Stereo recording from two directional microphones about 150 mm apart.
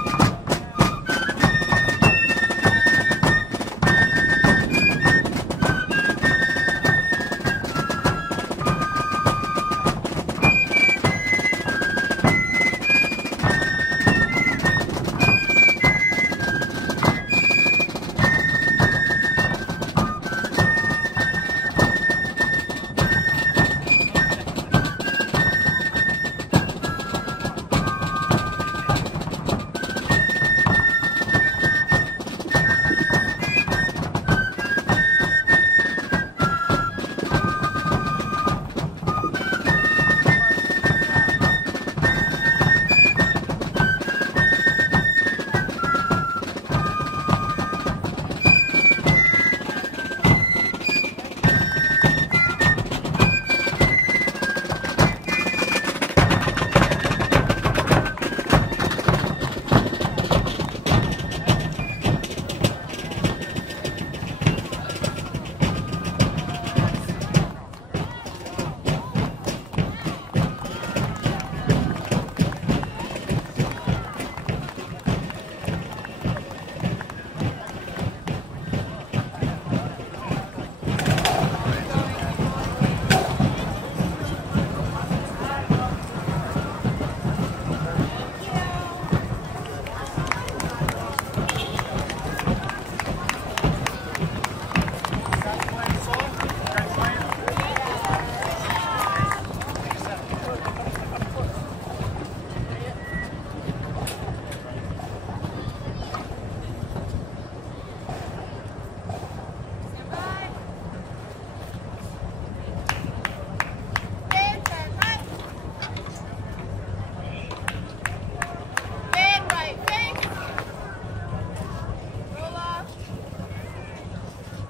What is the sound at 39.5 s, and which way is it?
Music, 25° left (ahead or behind).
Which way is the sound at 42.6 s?
25° left (ahead or behind).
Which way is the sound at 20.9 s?
25° left (ahead or behind).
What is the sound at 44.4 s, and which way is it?
Music, 20° left (ahead or behind).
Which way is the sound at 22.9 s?
30° left (ahead or behind).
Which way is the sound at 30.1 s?
30° left (ahead or behind).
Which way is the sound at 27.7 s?
35° left (ahead or behind).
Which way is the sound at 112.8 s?
20° right (ahead or behind).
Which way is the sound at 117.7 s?
10° right (ahead or behind).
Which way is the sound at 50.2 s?
45° left (ahead or behind).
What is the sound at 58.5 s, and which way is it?
Music, 25° right (ahead or behind).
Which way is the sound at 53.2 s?
30° left (ahead or behind).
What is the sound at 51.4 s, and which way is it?
Music, 50° left (ahead or behind).